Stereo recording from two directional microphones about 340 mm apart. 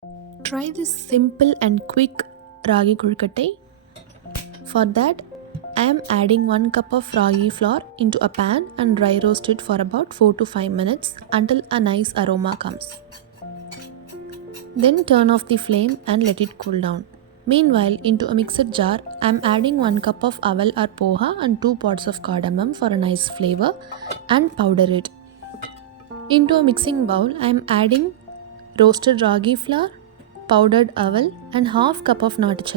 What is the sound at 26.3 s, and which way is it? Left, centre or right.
A woman's voice, centre.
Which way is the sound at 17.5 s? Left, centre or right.
Centre.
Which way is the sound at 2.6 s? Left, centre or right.
Centre.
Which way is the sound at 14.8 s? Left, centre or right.
Centre.